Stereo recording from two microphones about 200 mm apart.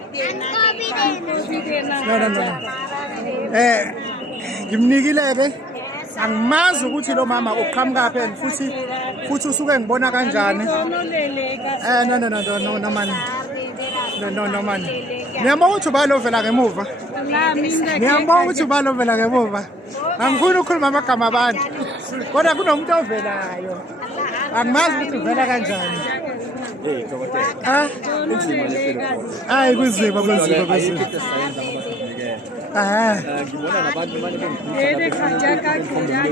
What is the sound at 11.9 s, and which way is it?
Speech, 20° right (ahead or behind).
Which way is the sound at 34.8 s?
50° left (ahead or behind).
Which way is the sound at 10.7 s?
40° left (ahead or behind).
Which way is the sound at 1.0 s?
40° left (ahead or behind).